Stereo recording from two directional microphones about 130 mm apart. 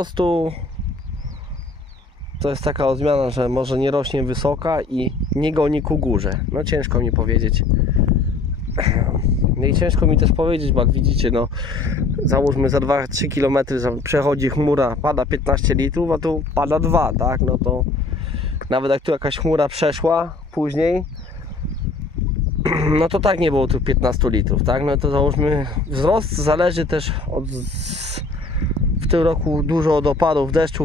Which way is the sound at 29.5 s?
35° right (ahead or behind).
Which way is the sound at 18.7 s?
45° right (ahead or behind).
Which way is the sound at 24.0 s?
30° right (ahead or behind).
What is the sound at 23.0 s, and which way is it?
Speech, 50° right (ahead or behind).